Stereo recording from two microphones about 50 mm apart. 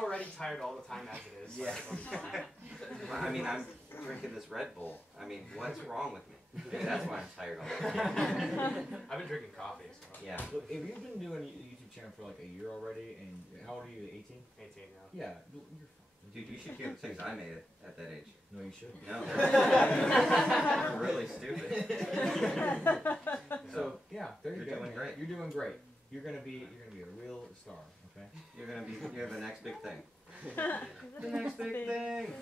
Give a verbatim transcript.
already tired all the time as it is. Yeah. So I mean, I'm drinking this Red Bull. I mean, what's wrong with me? Maybe that's why I'm tired all the time. I've been drinking coffee as well. Yeah. Look, if you've been doing a YouTube channel for like a year already, and how old are you? eighteen? eighteen, yeah. Yeah, you're fine. Dude, you should hear the things I made at that age. No, you shouldn't. No. They're really stupid. So, yeah, there you go. You're doing great. You're doing great. You're gonna be, you're gonna be a real star. Okay. You're gonna be, you're the next big thing. The next big thing.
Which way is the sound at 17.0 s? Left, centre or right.
Centre.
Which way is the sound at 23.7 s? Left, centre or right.
Centre.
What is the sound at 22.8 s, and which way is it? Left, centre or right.
Speech, left.